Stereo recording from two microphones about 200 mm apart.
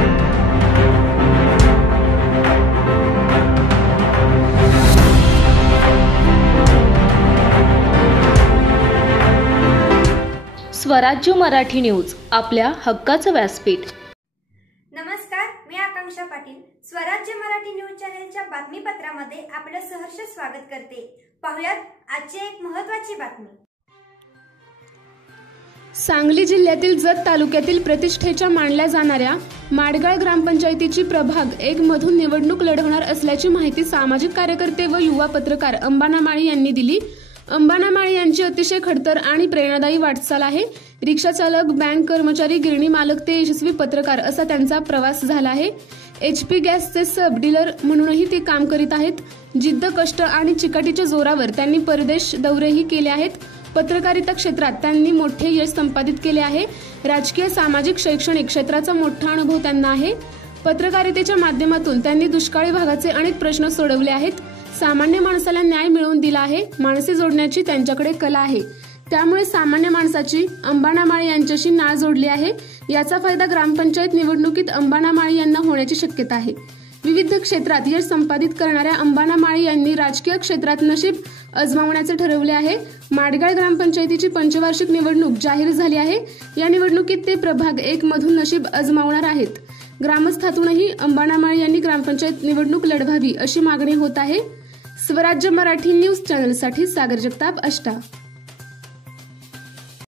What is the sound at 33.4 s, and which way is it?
A woman's voice, 60° right (ahead or behind).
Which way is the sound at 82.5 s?
30° right (ahead or behind).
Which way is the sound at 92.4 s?
45° right (ahead or behind).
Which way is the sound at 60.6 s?
55° right (ahead or behind).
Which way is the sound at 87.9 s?
50° right (ahead or behind).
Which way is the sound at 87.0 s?
30° right (ahead or behind).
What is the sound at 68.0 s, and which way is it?
A woman's voice, 35° right (ahead or behind).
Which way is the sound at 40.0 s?
60° right (ahead or behind).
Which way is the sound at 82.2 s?
50° right (ahead or behind).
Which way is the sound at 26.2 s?
55° right (ahead or behind).